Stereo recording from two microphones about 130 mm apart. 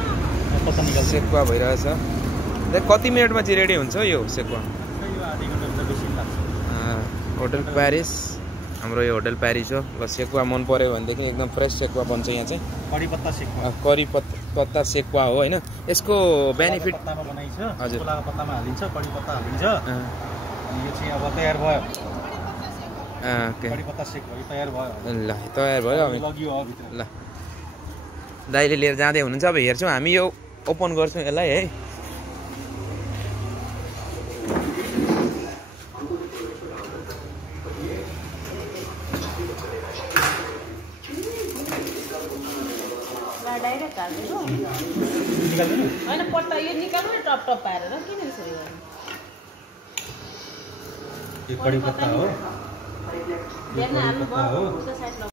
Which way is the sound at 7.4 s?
25° left (ahead or behind).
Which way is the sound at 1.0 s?
25° left (ahead or behind).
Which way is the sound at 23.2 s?
30° left (ahead or behind).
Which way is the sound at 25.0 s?
35° left (ahead or behind).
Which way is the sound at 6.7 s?
35° left (ahead or behind).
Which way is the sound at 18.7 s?
15° left (ahead or behind).